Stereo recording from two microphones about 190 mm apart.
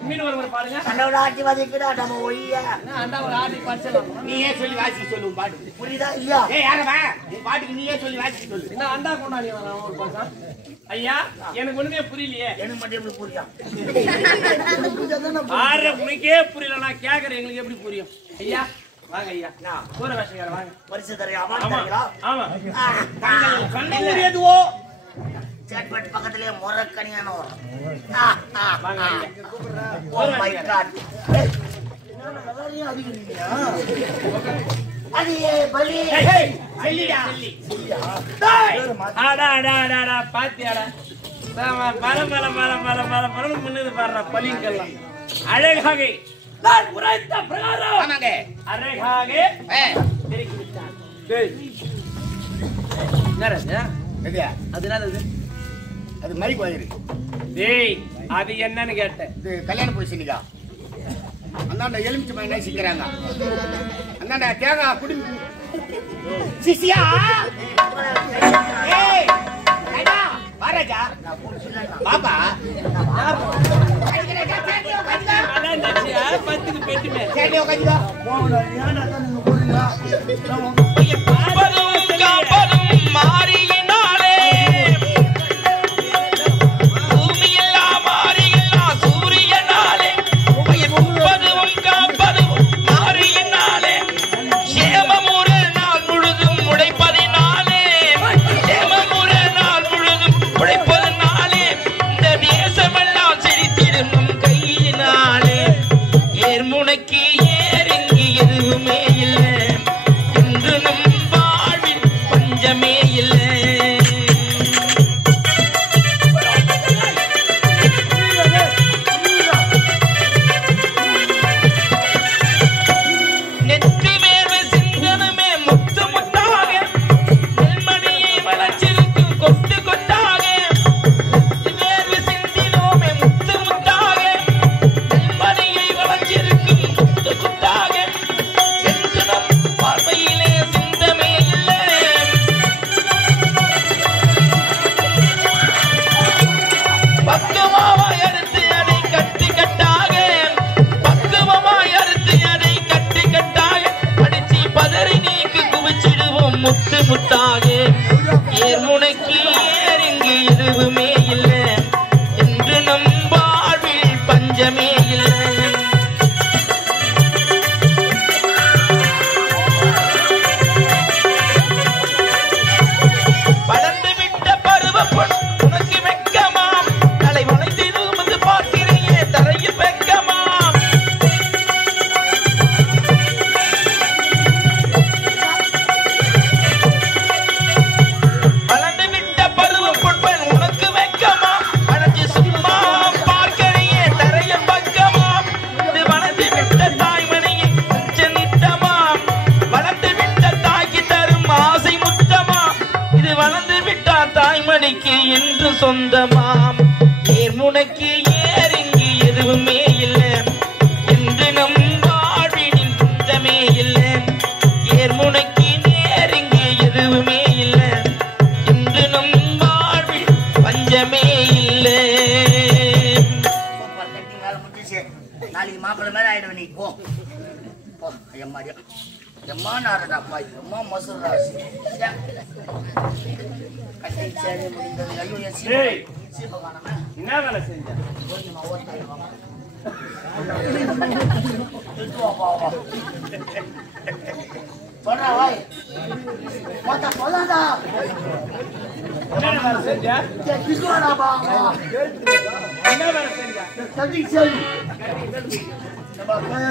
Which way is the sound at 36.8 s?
15° right (ahead or behind).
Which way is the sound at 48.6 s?
15° left (ahead or behind).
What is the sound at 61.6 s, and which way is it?
Speech, 10° right (ahead or behind).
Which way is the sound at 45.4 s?
15° left (ahead or behind).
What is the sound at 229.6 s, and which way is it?
A man's voice, 15° left (ahead or behind).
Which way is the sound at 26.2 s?
15° left (ahead or behind).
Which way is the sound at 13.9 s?
50° right (ahead or behind).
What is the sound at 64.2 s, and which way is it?
Speech, 10° right (ahead or behind).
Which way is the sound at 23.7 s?
10° right (ahead or behind).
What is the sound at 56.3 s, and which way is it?
A man's voice, 5° right (ahead or behind).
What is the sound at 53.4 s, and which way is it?
Speech, centre (ahead or behind).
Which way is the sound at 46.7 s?
15° left (ahead or behind).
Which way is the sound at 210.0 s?
5° right (ahead or behind).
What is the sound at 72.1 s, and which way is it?
Speech, 15° right (ahead or behind).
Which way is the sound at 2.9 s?
Centre (ahead or behind).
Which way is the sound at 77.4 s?
15° right (ahead or behind).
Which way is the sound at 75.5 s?
Centre (ahead or behind).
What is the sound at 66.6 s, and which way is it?
Speech, 10° right (ahead or behind).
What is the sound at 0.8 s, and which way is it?
A man's voice, 15° left (ahead or behind).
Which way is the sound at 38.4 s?
Centre (ahead or behind).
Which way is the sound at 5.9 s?
15° left (ahead or behind).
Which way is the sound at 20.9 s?
15° left (ahead or behind).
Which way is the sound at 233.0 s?
10° left (ahead or behind).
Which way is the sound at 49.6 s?
5° right (ahead or behind).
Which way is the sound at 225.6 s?
10° left (ahead or behind).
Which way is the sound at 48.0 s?
Centre (ahead or behind).